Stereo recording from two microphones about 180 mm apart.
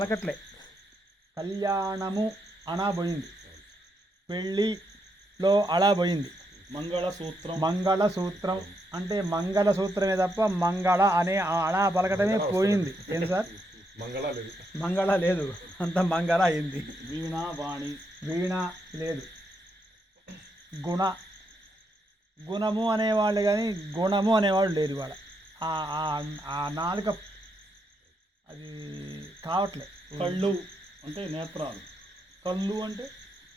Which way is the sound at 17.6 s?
15° right (ahead or behind).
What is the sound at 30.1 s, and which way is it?
Speech, 30° right (ahead or behind).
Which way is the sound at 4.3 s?
25° right (ahead or behind).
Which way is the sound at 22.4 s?
25° right (ahead or behind).